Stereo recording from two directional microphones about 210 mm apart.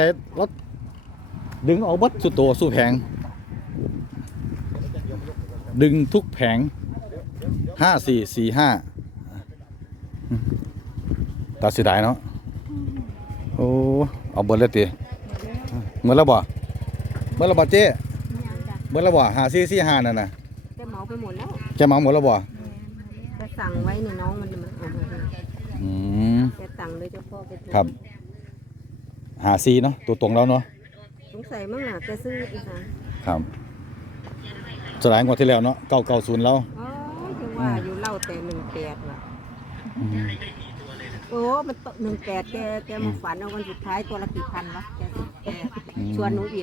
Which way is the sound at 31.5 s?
10° left (ahead or behind).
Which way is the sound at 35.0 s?
20° left (ahead or behind).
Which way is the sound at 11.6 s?
10° left (ahead or behind).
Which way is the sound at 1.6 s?
25° left (ahead or behind).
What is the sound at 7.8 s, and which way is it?
Speech, 25° left (ahead or behind).